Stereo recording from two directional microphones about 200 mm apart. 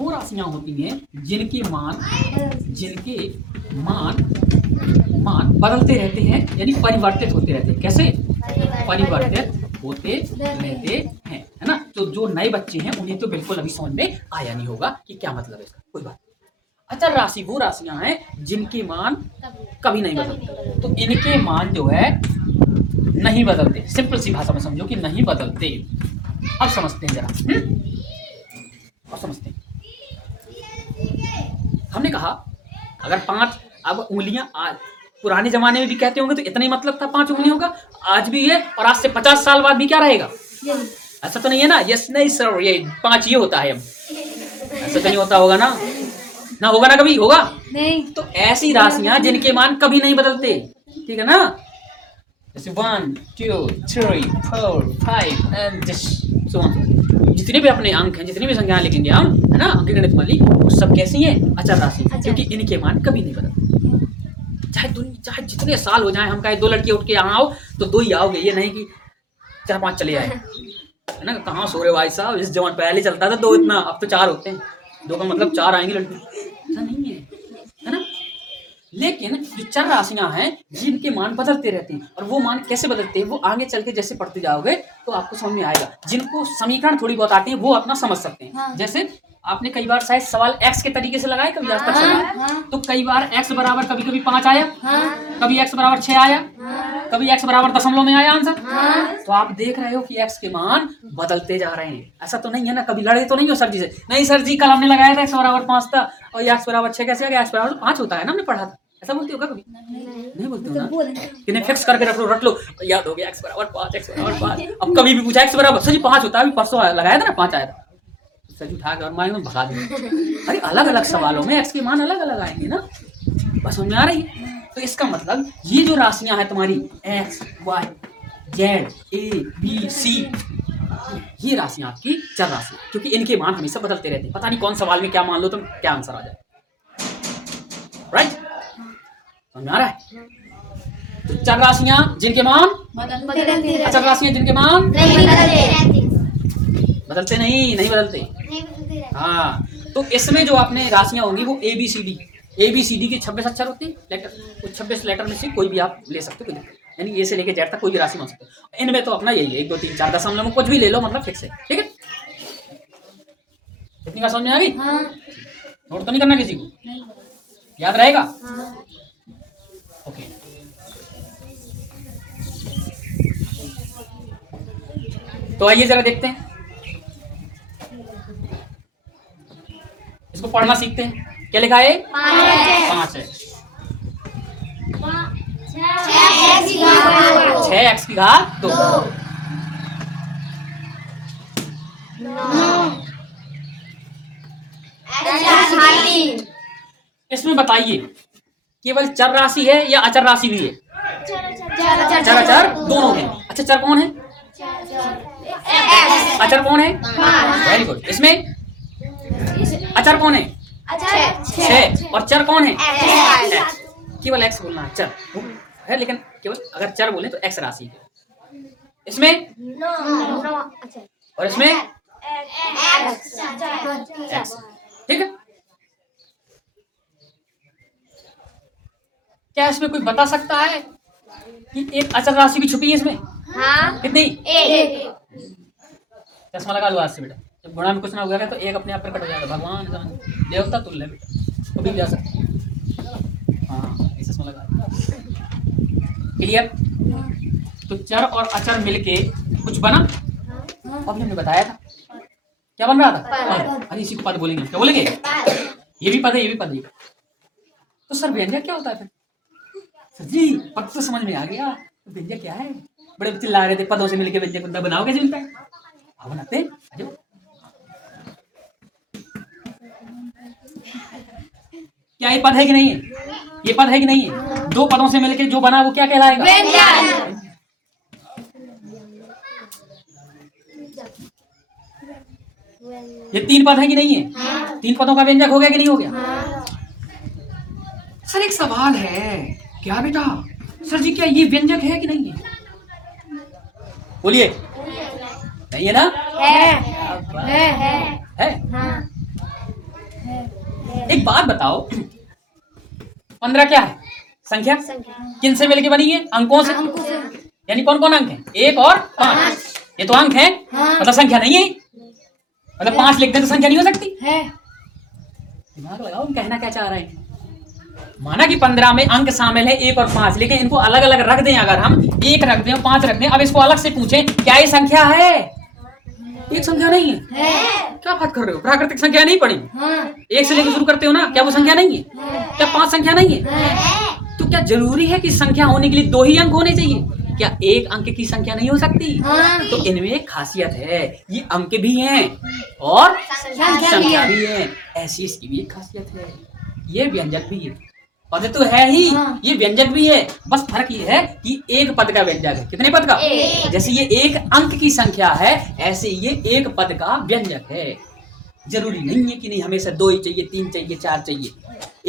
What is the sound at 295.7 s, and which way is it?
A woman's voice, 15° right (ahead or behind).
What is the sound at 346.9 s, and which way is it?
A woman's voice, 15° right (ahead or behind).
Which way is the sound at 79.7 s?
10° right (ahead or behind).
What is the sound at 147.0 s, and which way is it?
Speech, 10° right (ahead or behind).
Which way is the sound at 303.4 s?
Centre (ahead or behind).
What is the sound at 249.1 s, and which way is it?
Speech, 10° right (ahead or behind).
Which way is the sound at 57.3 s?
5° right (ahead or behind).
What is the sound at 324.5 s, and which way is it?
A woman's voice, 10° right (ahead or behind).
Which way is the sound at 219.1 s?
10° right (ahead or behind).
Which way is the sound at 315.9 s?
10° right (ahead or behind).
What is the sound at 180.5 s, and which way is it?
Speech, 10° right (ahead or behind).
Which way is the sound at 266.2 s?
10° right (ahead or behind).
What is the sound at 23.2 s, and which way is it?
Speech, centre (ahead or behind).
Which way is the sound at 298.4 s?
15° right (ahead or behind).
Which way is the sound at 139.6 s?
10° right (ahead or behind).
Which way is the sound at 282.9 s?
10° right (ahead or behind).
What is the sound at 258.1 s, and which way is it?
Speech, 15° right (ahead or behind).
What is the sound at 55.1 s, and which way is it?
Speech, centre (ahead or behind).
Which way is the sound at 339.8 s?
5° right (ahead or behind).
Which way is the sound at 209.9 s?
10° right (ahead or behind).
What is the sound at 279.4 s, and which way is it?
Children playing, 50° left (ahead or behind).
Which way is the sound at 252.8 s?
10° right (ahead or behind).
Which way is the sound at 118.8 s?
10° right (ahead or behind).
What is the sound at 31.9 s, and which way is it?
Speech, 10° right (ahead or behind).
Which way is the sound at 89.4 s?
5° right (ahead or behind).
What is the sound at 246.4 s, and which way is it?
Speech, 10° right (ahead or behind).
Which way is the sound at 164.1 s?
20° right (ahead or behind).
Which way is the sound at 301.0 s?
10° right (ahead or behind).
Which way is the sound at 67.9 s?
5° right (ahead or behind).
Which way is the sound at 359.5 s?
15° right (ahead or behind).